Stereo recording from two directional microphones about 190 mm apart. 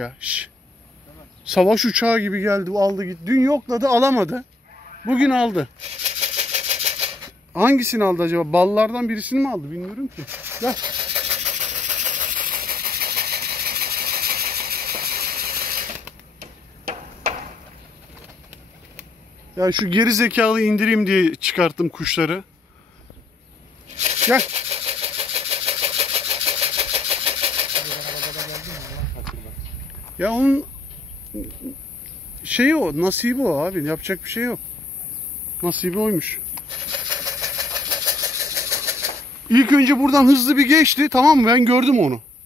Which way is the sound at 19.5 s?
20° right (ahead or behind).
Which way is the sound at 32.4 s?
5° right (ahead or behind).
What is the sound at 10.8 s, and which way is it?
Engine, 25° right (ahead or behind).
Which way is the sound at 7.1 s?
10° right (ahead or behind).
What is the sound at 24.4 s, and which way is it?
Vehicle, 30° right (ahead or behind).